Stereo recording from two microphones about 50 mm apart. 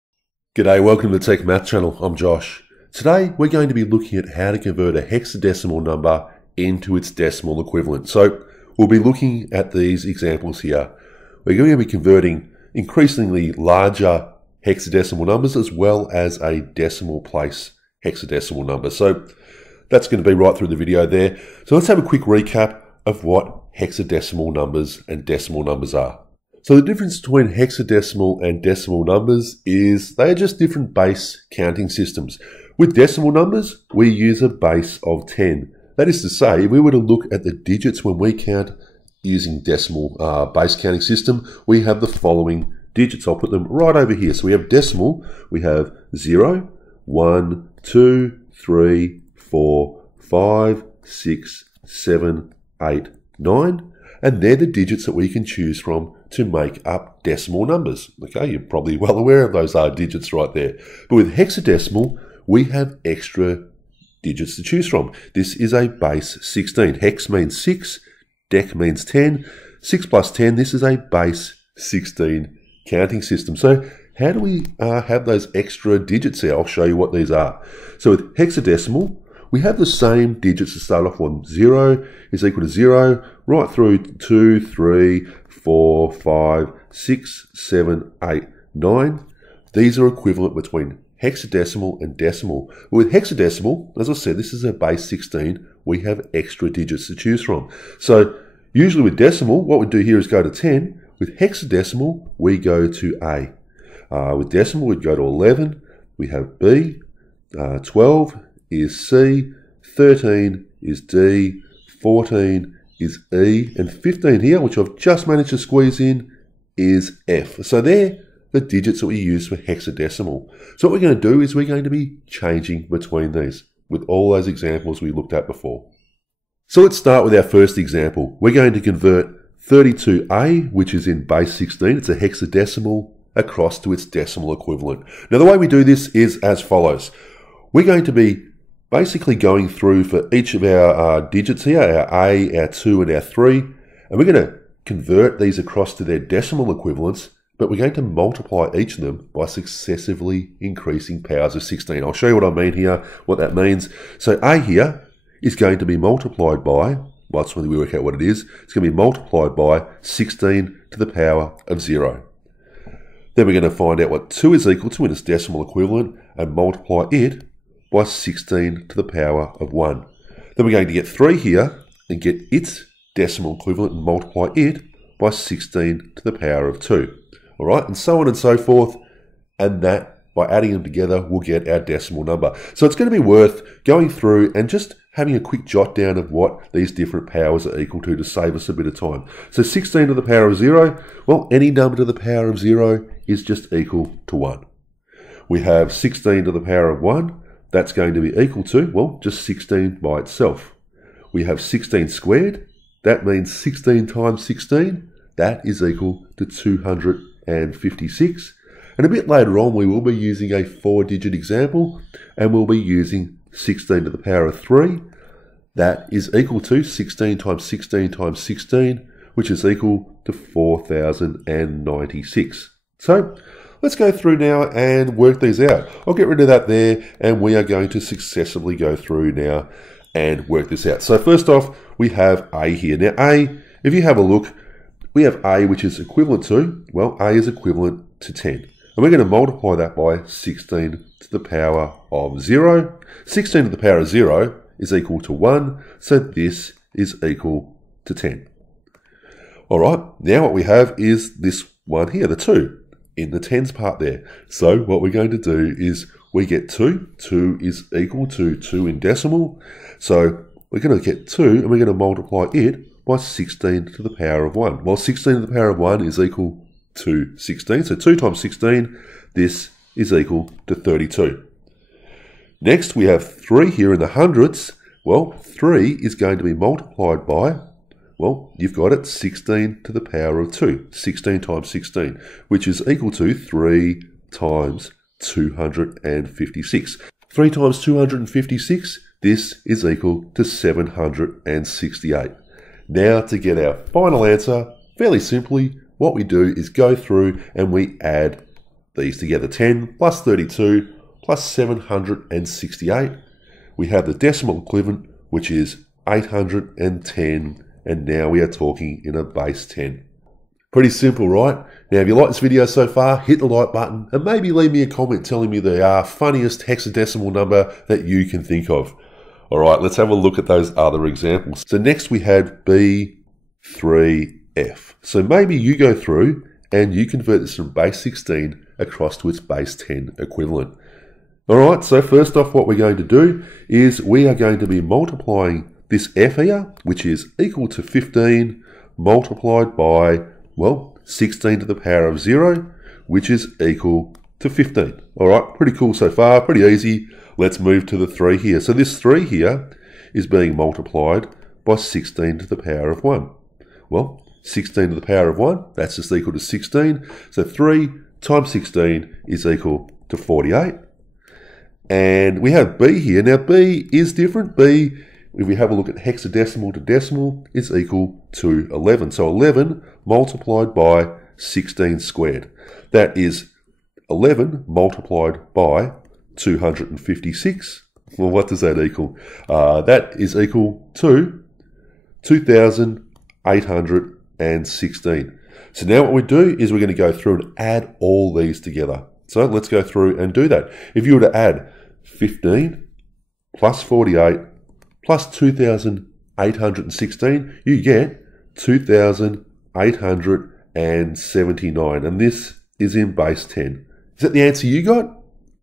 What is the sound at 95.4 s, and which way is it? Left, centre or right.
Speech, centre.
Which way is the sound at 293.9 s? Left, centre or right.
Right.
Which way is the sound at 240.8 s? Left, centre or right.
Centre.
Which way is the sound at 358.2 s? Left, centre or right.
Centre.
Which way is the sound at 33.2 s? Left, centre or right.
Right.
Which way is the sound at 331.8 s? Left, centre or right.
Right.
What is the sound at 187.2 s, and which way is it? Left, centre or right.
Speech, right.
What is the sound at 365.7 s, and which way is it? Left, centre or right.
Speech, centre.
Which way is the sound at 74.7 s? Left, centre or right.
Centre.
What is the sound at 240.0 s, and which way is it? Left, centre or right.
Speech, right.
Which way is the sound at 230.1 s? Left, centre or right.
Centre.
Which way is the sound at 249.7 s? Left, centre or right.
Centre.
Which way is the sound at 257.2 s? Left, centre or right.
Centre.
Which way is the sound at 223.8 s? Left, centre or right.
Centre.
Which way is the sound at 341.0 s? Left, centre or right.
Centre.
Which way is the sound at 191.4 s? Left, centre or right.
Centre.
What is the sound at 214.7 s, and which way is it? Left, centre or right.
Speech, right.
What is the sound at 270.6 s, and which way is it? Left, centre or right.
Speech, centre.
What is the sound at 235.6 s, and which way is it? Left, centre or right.
Speech, centre.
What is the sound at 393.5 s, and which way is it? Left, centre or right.
Speech, centre.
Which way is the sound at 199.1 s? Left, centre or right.
Right.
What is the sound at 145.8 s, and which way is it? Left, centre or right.
Speech, centre.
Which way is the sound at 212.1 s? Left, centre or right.
Right.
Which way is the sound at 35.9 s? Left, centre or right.
Centre.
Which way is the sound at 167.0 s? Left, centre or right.
Centre.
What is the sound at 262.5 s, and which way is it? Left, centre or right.
Speech, centre.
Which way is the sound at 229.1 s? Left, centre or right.
Centre.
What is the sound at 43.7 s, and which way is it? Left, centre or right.
Speech, right.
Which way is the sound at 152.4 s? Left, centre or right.
Right.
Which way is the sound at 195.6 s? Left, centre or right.
Right.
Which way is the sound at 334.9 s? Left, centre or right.
Centre.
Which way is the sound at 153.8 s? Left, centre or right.
Centre.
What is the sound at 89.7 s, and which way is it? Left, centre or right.
Speech, centre.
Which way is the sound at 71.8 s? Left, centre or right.
Centre.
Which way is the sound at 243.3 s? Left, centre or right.
Centre.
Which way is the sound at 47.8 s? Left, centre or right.
Right.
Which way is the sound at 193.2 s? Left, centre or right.
Right.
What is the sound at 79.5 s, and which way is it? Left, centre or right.
Speech, right.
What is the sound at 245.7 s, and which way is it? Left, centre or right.
Speech, right.